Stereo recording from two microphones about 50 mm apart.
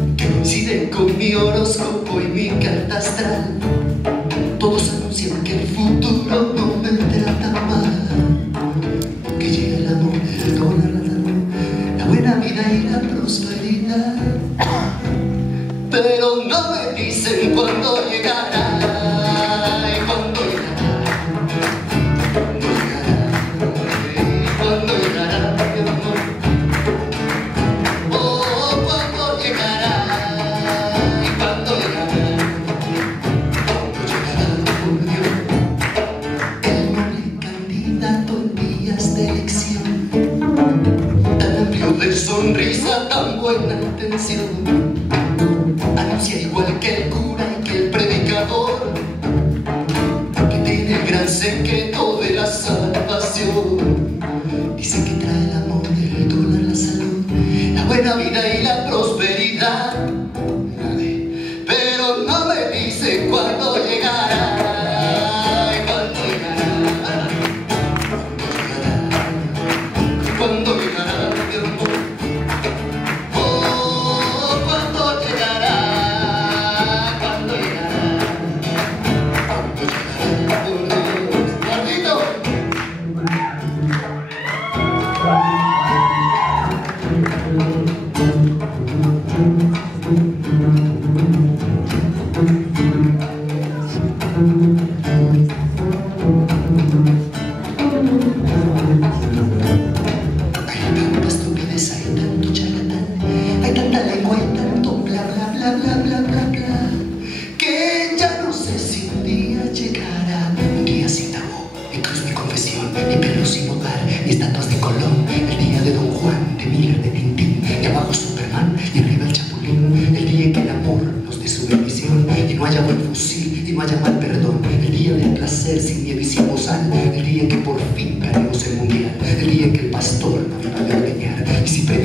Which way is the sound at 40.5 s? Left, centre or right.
Centre.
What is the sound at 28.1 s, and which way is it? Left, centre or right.
Music, centre.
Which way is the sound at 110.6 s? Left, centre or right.
Centre.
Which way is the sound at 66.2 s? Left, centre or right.
Centre.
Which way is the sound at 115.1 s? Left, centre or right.
Centre.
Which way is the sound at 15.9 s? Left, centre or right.
Centre.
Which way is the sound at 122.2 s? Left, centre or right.
Centre.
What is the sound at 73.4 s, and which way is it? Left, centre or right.
Music, centre.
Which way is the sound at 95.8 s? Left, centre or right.
Centre.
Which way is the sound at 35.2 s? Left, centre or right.
Centre.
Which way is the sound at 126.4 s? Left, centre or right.
Centre.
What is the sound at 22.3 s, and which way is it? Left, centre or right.
Music, centre.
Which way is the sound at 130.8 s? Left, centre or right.
Centre.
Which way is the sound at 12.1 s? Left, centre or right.
Centre.